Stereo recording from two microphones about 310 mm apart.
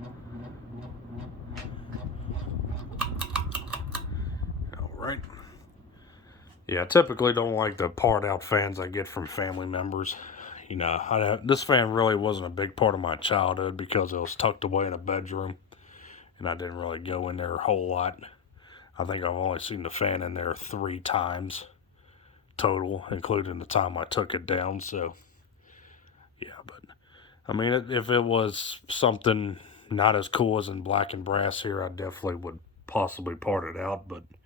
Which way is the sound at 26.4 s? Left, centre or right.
Centre.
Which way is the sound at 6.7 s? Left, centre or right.
Centre.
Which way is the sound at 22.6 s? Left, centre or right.
Centre.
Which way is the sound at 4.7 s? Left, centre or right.
Centre.